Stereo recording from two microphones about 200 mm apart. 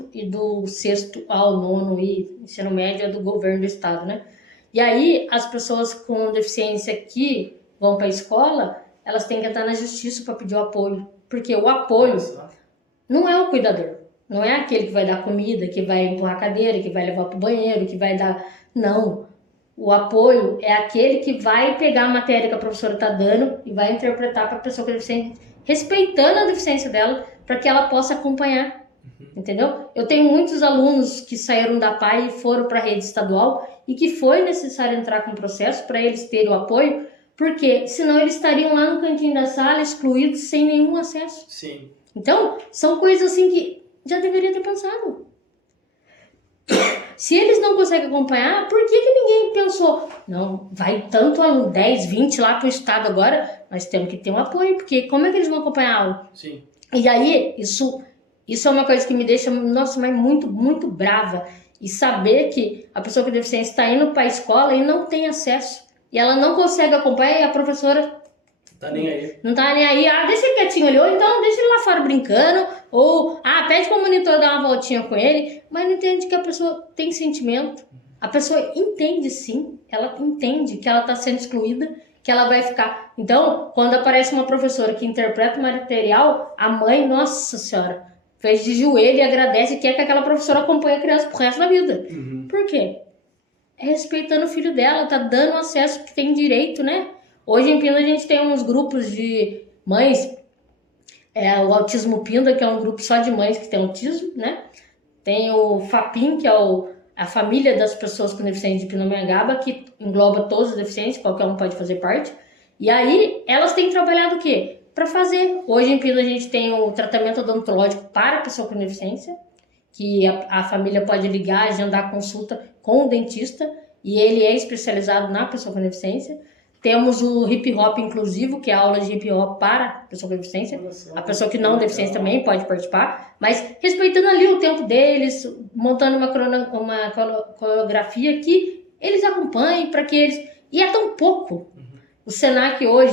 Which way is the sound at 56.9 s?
55° left (ahead or behind).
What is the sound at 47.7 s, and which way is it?
A woman's voice, 55° left (ahead or behind).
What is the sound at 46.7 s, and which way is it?
A woman's voice, 55° left (ahead or behind).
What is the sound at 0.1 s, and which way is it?
A woman's voice, 55° left (ahead or behind).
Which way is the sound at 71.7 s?
55° left (ahead or behind).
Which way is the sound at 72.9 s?
55° left (ahead or behind).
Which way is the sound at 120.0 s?
55° left (ahead or behind).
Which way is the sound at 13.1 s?
55° left (ahead or behind).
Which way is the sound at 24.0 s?
55° left (ahead or behind).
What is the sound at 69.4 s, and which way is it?
A woman's voice, 55° left (ahead or behind).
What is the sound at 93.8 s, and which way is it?
A woman's voice, 55° left (ahead or behind).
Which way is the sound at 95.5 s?
55° left (ahead or behind).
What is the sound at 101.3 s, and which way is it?
A woman's voice, 55° left (ahead or behind).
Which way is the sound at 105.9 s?
55° left (ahead or behind).